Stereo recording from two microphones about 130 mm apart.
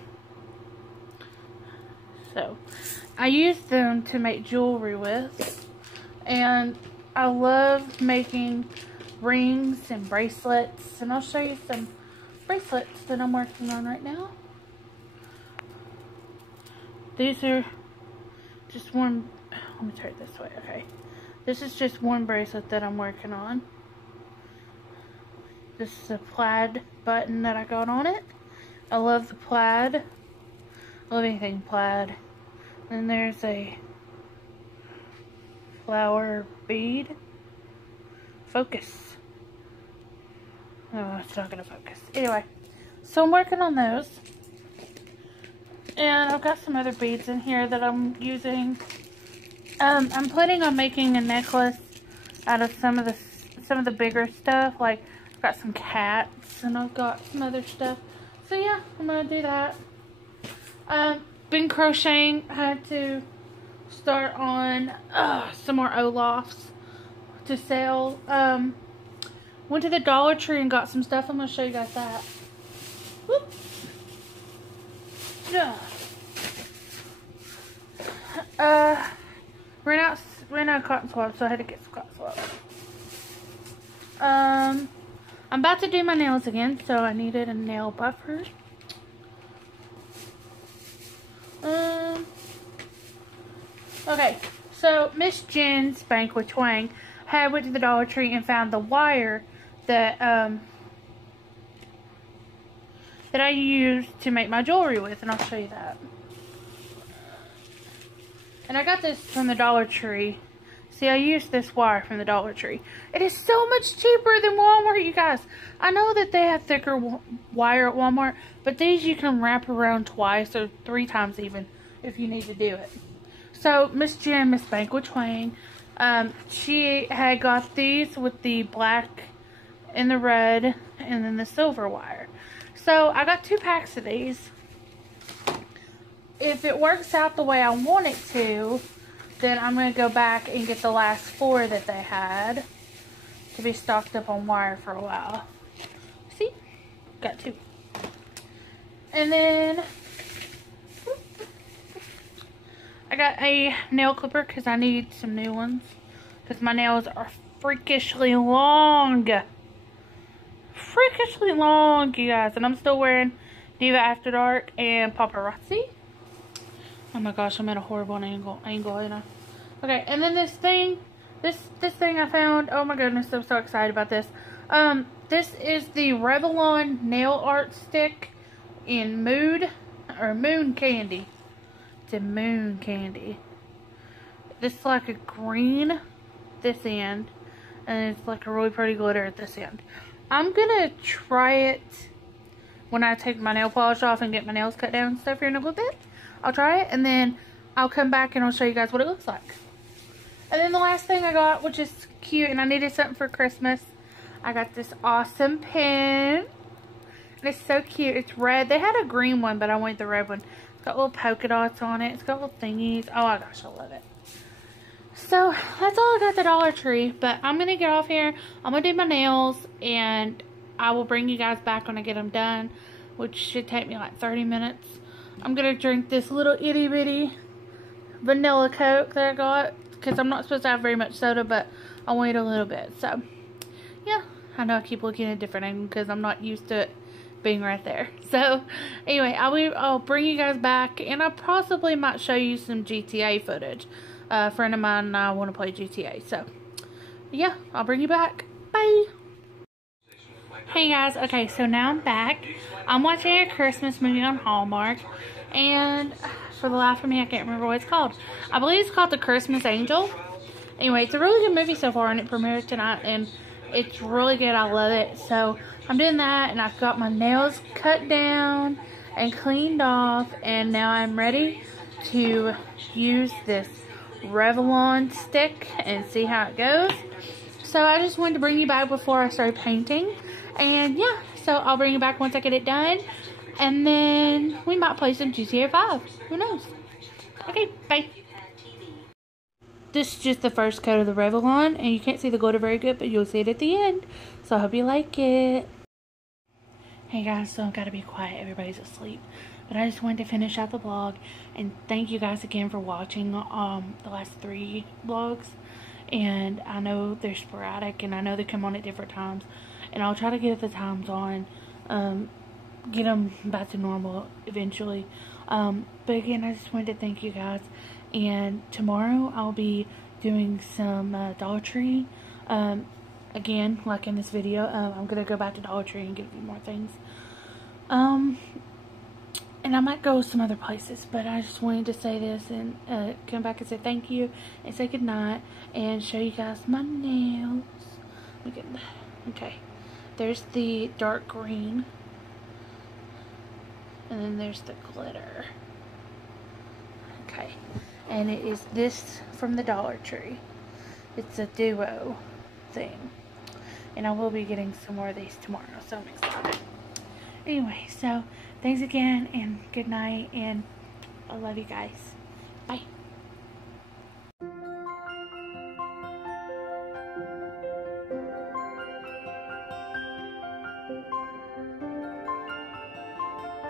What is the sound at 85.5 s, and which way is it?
A woman's voice, 5° right (ahead or behind).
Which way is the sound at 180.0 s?
10° right (ahead or behind).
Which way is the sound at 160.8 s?
5° right (ahead or behind).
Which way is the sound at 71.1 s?
35° right (ahead or behind).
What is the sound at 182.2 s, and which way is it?
Speech, 5° left (ahead or behind).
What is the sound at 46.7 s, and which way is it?
Speech, 35° right (ahead or behind).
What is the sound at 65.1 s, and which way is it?
A woman's voice, 10° right (ahead or behind).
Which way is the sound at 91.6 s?
30° right (ahead or behind).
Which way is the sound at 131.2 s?
5° left (ahead or behind).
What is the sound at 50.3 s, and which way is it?
Speech, 5° right (ahead or behind).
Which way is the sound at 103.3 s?
15° right (ahead or behind).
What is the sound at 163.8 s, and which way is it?
Speech, 10° right (ahead or behind).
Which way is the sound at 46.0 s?
30° right (ahead or behind).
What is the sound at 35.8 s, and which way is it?
Speech, 20° left (ahead or behind).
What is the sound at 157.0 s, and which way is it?
Speech, centre (ahead or behind).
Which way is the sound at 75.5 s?
25° right (ahead or behind).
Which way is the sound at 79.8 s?
Centre (ahead or behind).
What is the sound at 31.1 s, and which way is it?
A woman's voice, 20° left (ahead or behind).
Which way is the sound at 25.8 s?
25° left (ahead or behind).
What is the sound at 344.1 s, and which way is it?
A woman's voice, 5° right (ahead or behind).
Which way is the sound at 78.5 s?
20° right (ahead or behind).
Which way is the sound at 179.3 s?
10° right (ahead or behind).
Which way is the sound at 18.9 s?
30° left (ahead or behind).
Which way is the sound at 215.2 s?
20° right (ahead or behind).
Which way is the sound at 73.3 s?
35° right (ahead or behind).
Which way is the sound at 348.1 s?
10° right (ahead or behind).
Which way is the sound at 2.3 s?
5° left (ahead or behind).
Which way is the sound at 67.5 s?
20° right (ahead or behind).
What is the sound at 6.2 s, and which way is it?
Speech, 30° right (ahead or behind).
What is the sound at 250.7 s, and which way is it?
A woman's voice, 10° right (ahead or behind).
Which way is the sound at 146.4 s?
Centre (ahead or behind).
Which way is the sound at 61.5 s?
20° right (ahead or behind).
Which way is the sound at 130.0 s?
15° left (ahead or behind).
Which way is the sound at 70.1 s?
10° right (ahead or behind).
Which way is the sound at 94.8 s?
30° right (ahead or behind).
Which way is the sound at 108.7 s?
30° right (ahead or behind).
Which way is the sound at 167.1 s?
Centre (ahead or behind).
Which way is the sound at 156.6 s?
10° right (ahead or behind).